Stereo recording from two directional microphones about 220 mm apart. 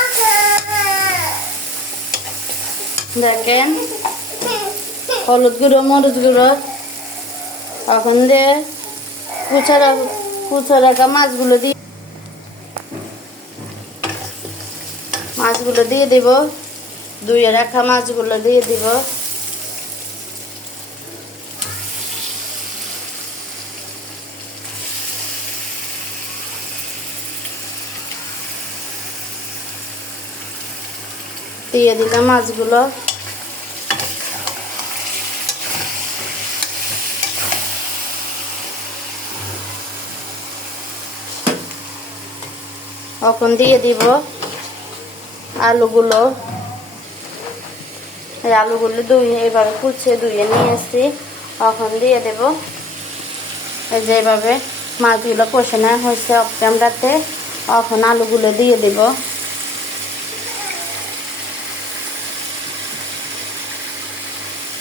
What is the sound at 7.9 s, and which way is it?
Speech, 25° left (ahead or behind).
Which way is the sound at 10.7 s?
20° left (ahead or behind).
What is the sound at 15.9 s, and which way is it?
Speech, 15° left (ahead or behind).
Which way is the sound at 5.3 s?
25° left (ahead or behind).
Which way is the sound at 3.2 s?
25° left (ahead or behind).